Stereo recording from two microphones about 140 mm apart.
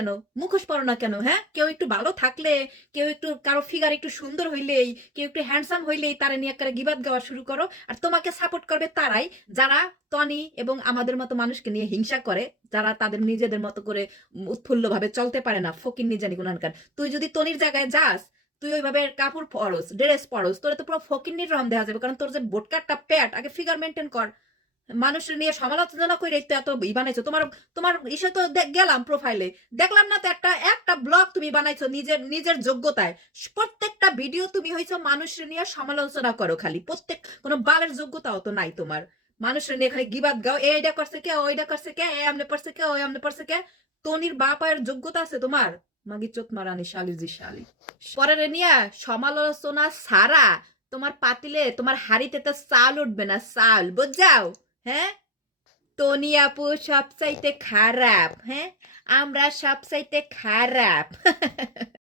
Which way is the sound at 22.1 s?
20° right (ahead or behind).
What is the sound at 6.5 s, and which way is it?
Speech, 30° right (ahead or behind).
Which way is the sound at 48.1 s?
25° right (ahead or behind).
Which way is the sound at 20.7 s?
30° right (ahead or behind).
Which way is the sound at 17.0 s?
15° right (ahead or behind).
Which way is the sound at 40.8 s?
25° right (ahead or behind).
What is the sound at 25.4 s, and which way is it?
Speech, 25° right (ahead or behind).